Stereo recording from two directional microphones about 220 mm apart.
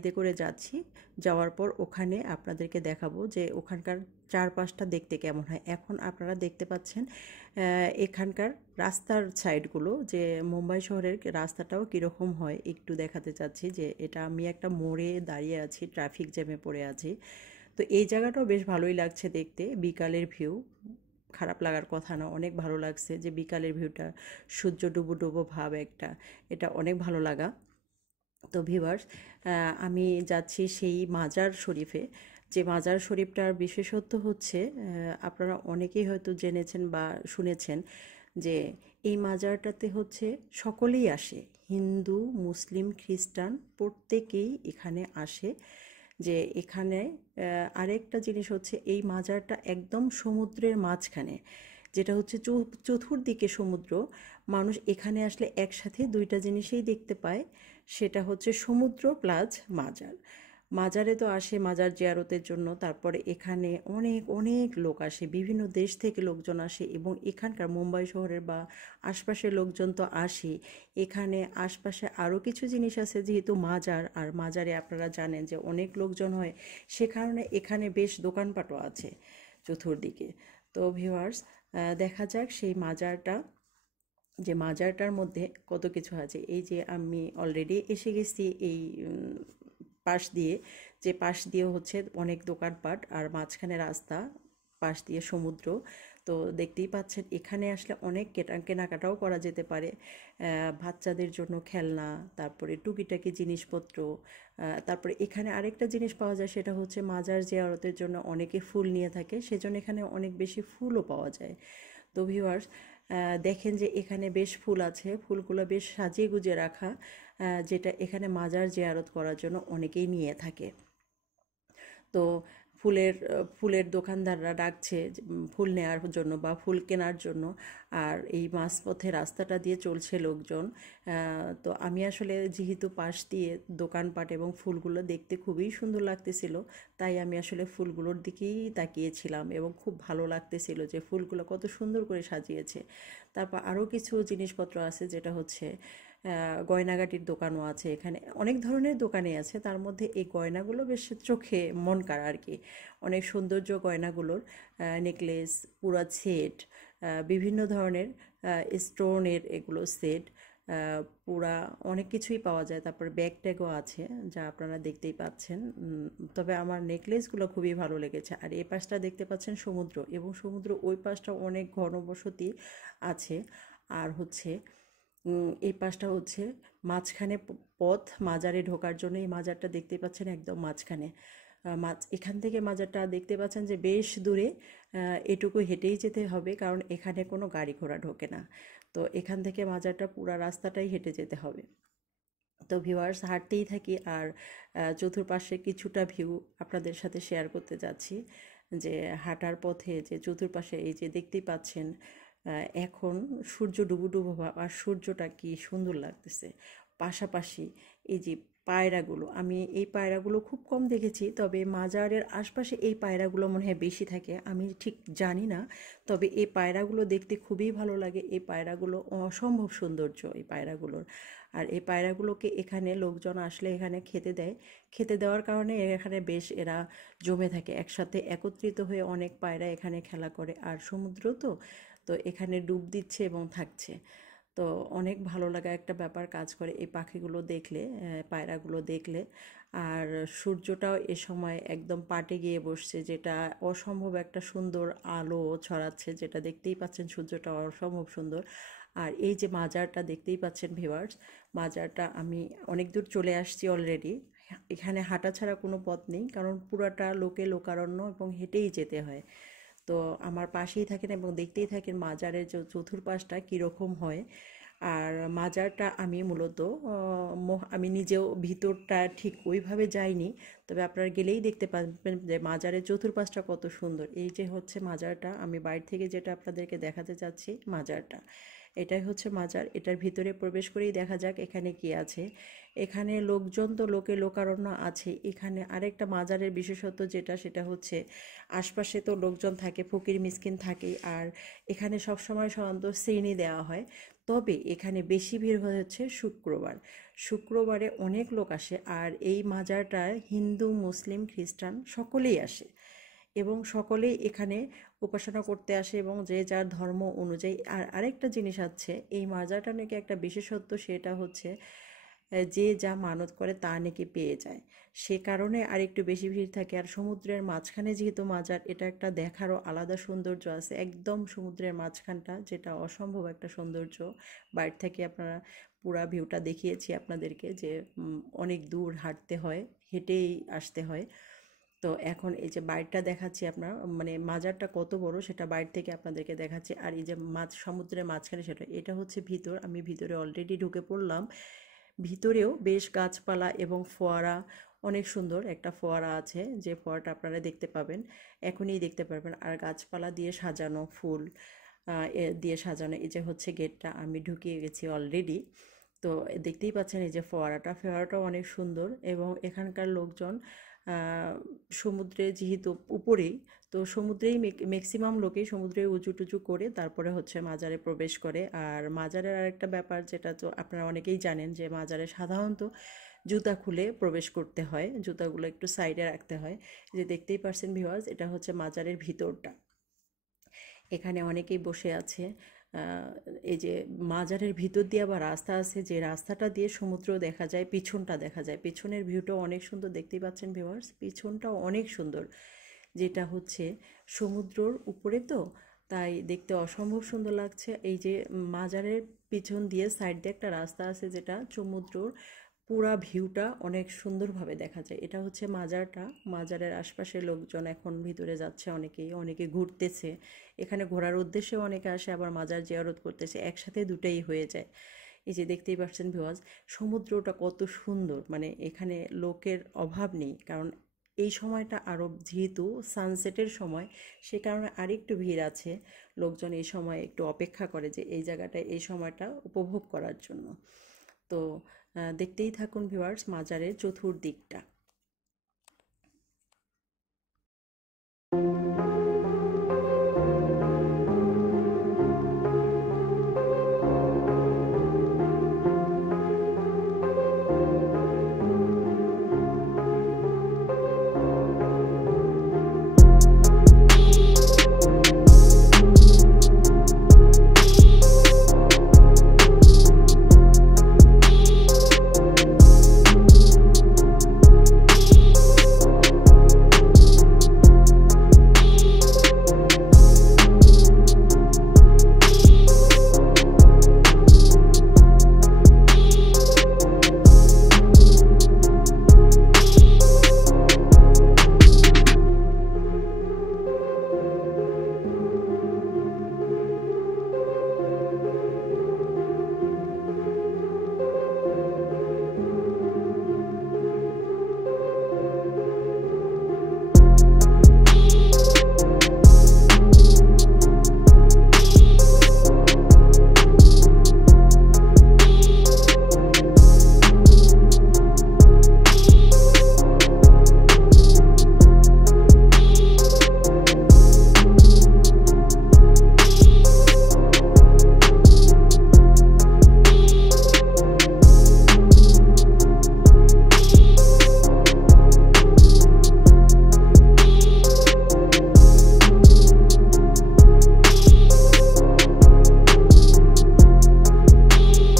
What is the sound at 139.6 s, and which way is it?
Speech, 40° right (ahead or behind).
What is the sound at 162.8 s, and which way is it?
Speech, 40° right (ahead or behind).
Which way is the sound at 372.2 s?
35° right (ahead or behind).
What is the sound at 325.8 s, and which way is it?
Speech, 40° right (ahead or behind).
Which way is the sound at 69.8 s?
40° right (ahead or behind).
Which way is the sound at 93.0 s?
40° right (ahead or behind).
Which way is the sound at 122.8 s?
40° right (ahead or behind).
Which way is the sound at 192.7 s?
35° right (ahead or behind).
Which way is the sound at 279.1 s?
40° right (ahead or behind).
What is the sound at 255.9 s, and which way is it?
Speech, 40° right (ahead or behind).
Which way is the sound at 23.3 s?
40° right (ahead or behind).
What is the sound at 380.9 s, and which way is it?
Speech, 40° right (ahead or behind).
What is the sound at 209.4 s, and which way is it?
Speech, 40° right (ahead or behind).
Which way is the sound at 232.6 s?
35° right (ahead or behind).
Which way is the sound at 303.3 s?
40° right (ahead or behind).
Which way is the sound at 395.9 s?
40° right (ahead or behind).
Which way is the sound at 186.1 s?
35° right (ahead or behind).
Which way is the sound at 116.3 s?
35° right (ahead or behind).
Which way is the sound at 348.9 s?
40° right (ahead or behind).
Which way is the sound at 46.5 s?
35° right (ahead or behind).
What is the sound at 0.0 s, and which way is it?
A woman's voice, 40° right (ahead or behind).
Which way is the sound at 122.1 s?
35° right (ahead or behind).